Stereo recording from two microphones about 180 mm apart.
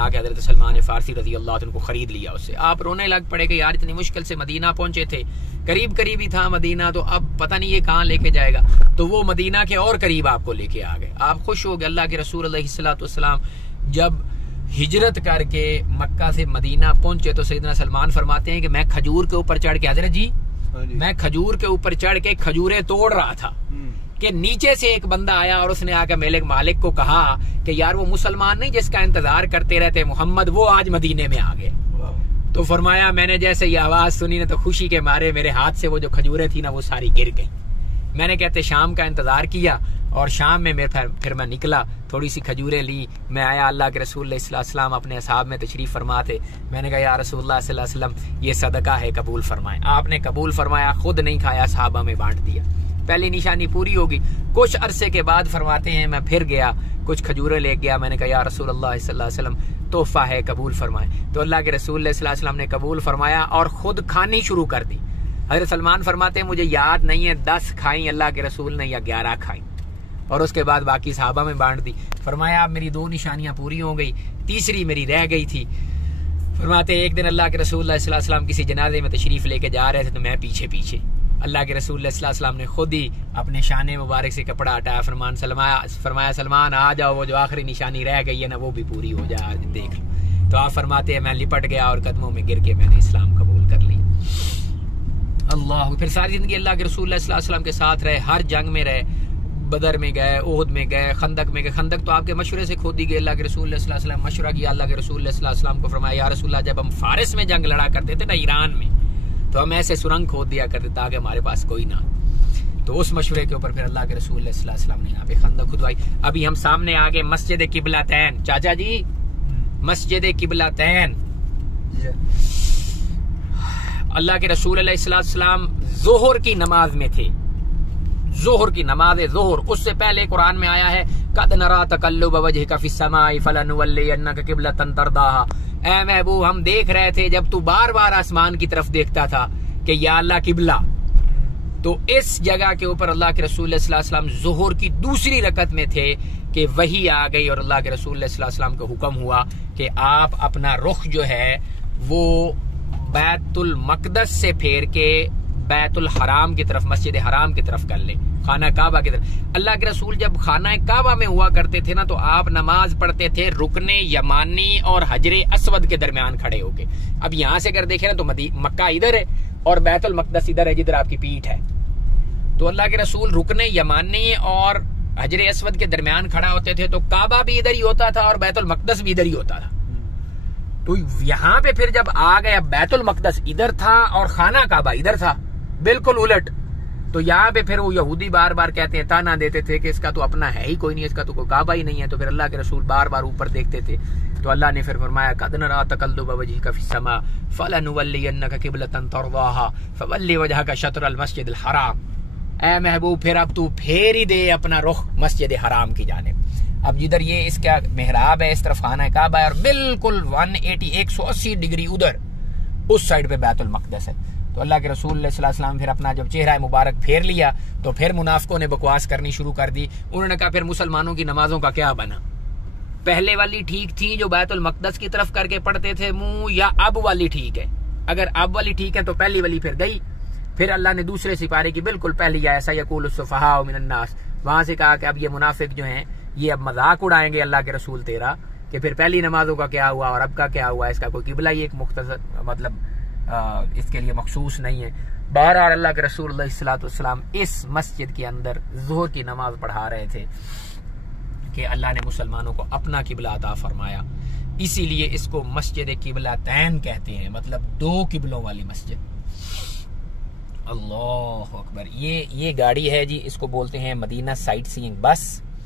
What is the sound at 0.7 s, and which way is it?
Speech, 35° left (ahead or behind).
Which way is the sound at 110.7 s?
45° left (ahead or behind).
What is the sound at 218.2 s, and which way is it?
Speech, 50° left (ahead or behind).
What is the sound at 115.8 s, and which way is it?
Speech, 45° left (ahead or behind).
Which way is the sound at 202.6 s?
25° left (ahead or behind).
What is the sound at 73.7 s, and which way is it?
Speech, 45° left (ahead or behind).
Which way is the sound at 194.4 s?
10° left (ahead or behind).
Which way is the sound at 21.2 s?
40° left (ahead or behind).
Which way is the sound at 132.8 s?
30° left (ahead or behind).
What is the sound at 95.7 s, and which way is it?
Speech, 45° left (ahead or behind).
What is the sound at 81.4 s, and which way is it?
Speech, 40° left (ahead or behind).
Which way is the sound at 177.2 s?
25° left (ahead or behind).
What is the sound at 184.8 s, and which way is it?
Speech, 10° left (ahead or behind).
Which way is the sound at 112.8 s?
50° left (ahead or behind).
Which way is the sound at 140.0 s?
35° left (ahead or behind).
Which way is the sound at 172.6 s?
35° left (ahead or behind).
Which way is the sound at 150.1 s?
40° left (ahead or behind).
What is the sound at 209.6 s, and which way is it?
Speech, 55° left (ahead or behind).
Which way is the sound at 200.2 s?
10° left (ahead or behind).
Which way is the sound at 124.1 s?
40° left (ahead or behind).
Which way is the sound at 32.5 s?
40° left (ahead or behind).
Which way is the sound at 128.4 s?
30° left (ahead or behind).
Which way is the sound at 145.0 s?
25° left (ahead or behind).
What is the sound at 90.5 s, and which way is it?
Speech, 45° left (ahead or behind).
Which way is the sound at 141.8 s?
35° left (ahead or behind).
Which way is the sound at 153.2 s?
35° left (ahead or behind).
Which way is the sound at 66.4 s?
20° left (ahead or behind).